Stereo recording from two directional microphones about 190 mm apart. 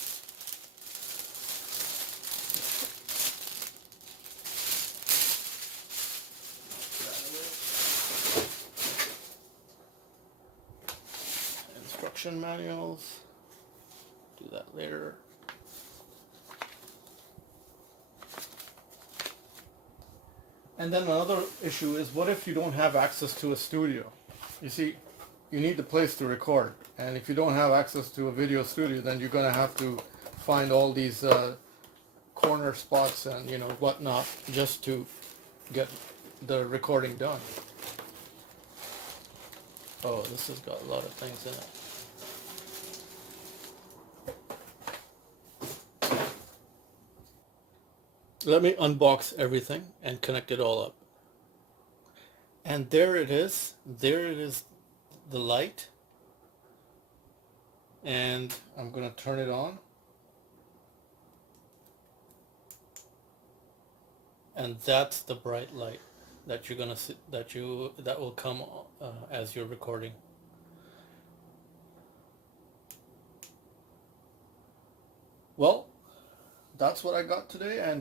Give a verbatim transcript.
Instruction manuals. Do that later. And then another issue is, what if you don't have access to a studio? You see, you need the place to record, and if you don't have access to a video studio, then you're going to have to find all these uh, corner spots and you know whatnot just to get the recording done. Oh, this has got a lot of things in it. Let me unbox everything and connect it all up. And there it is. There it is, the light. And I'm going to turn it on. And that's the bright light that you're going to see, that you that will come uh, as you're recording. Well, that's what I got today, and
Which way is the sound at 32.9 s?
45° right (ahead or behind).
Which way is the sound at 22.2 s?
40° right (ahead or behind).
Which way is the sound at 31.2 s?
45° right (ahead or behind).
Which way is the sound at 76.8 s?
50° right (ahead or behind).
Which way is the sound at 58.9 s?
45° right (ahead or behind).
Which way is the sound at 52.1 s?
35° right (ahead or behind).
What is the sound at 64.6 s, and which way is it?
Speech, 35° right (ahead or behind).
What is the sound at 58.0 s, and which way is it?
Speech, 35° right (ahead or behind).